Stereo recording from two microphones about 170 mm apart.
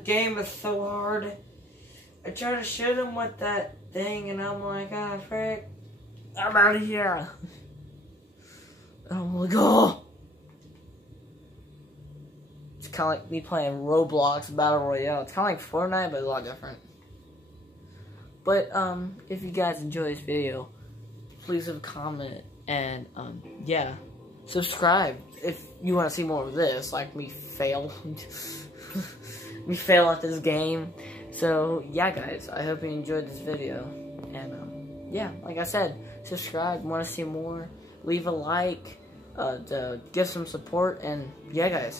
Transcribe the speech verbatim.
game is so hard. I try to shoot him with that thing and I'm like, ah, oh, frick. I'm out of here. I'm like, oh. It's kind of like me playing Roblox Battle Royale. It's kind of like Fortnite, but a lot different. But, um, if you guys enjoy this video, please leave a comment and, um, yeah. Subscribe if you want to see more of this, like me fail. me fail at this game. So, yeah, guys, I hope you enjoyed this video. And, um, yeah, like I said, subscribe, want to see more, leave a like, uh, to give some support, and, yeah, guys.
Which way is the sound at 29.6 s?
15° left (ahead or behind).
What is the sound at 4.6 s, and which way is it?
Speech, 10° left (ahead or behind).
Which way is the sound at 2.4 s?
10° left (ahead or behind).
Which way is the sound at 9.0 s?
20° left (ahead or behind).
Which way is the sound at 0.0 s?
15° left (ahead or behind).